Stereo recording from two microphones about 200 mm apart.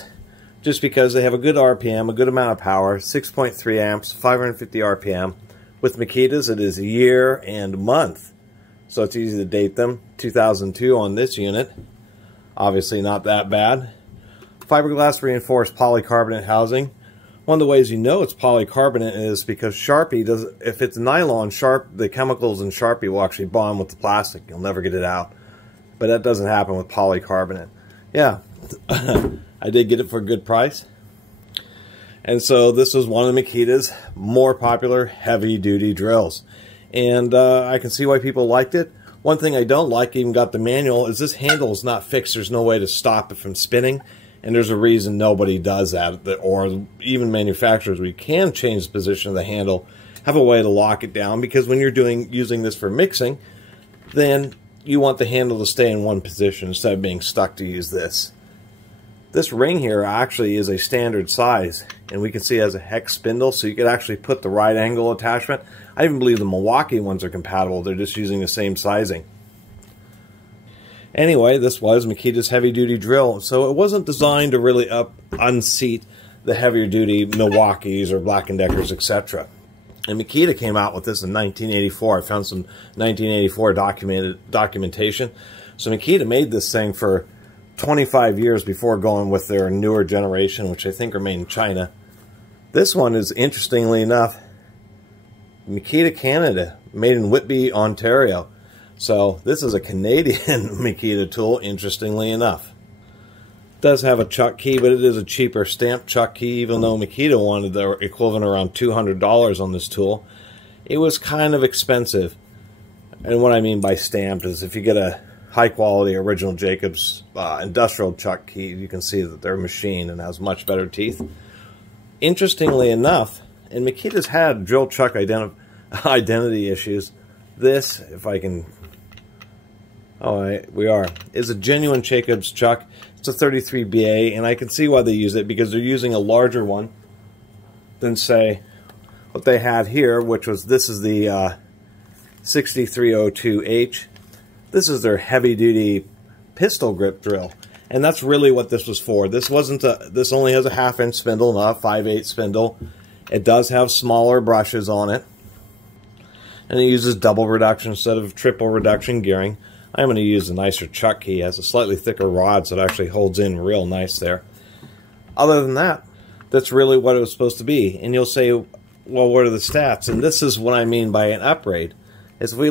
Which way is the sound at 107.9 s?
30° left (ahead or behind).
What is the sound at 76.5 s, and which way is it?
Speech, 20° left (ahead or behind).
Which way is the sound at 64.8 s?
10° left (ahead or behind).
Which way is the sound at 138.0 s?
55° left (ahead or behind).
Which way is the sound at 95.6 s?
15° left (ahead or behind).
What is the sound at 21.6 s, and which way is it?
Speech, 15° left (ahead or behind).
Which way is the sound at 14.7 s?
15° left (ahead or behind).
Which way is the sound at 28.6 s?
30° left (ahead or behind).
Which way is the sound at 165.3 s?
15° left (ahead or behind).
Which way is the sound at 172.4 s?
15° left (ahead or behind).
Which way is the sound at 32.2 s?
35° left (ahead or behind).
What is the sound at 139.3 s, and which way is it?
Speech, 15° left (ahead or behind).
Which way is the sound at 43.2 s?
40° left (ahead or behind).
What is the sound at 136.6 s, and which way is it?
Speech, 50° left (ahead or behind).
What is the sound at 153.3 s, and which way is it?
Speech, 40° left (ahead or behind).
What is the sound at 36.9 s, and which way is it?
Speech, 35° left (ahead or behind).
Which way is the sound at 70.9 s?
35° left (ahead or behind).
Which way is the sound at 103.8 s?
30° left (ahead or behind).